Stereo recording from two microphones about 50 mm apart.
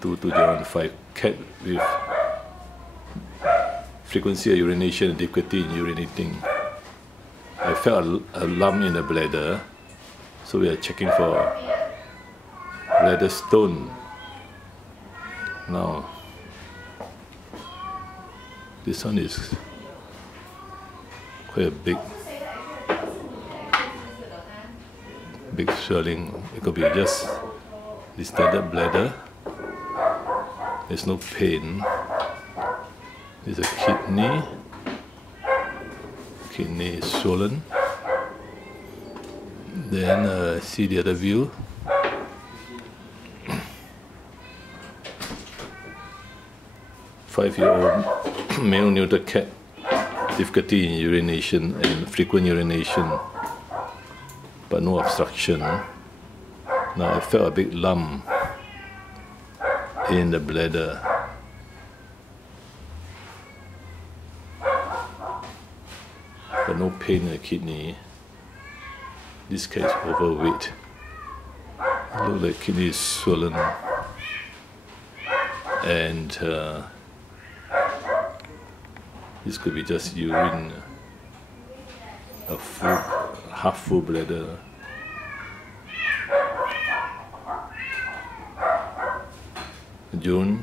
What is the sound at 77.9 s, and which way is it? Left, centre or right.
Dog, centre.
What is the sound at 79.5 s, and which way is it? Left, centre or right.
Speech, centre.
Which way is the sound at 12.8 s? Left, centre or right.
Centre.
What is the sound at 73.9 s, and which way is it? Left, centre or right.
Dog, centre.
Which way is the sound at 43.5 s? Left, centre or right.
Centre.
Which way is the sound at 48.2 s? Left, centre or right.
Centre.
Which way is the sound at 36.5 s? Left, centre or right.
Centre.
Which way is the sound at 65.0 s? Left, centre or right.
Centre.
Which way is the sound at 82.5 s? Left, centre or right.
Centre.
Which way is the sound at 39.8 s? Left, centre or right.
Centre.